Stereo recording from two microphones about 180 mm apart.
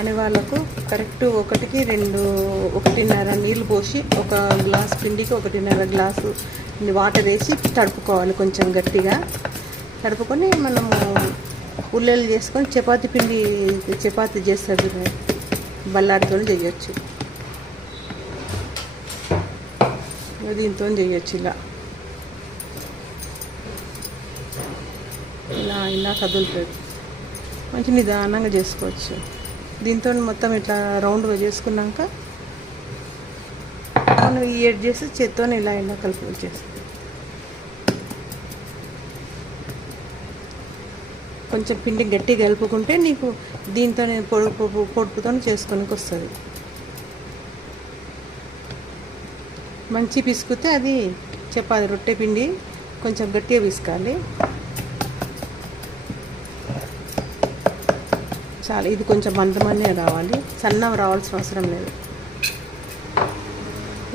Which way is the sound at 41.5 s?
20° right (ahead or behind).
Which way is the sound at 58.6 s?
25° right (ahead or behind).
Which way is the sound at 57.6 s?
5° right (ahead or behind).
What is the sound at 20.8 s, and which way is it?
Speech, 20° right (ahead or behind).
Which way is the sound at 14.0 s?
20° right (ahead or behind).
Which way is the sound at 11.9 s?
25° right (ahead or behind).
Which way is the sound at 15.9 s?
25° right (ahead or behind).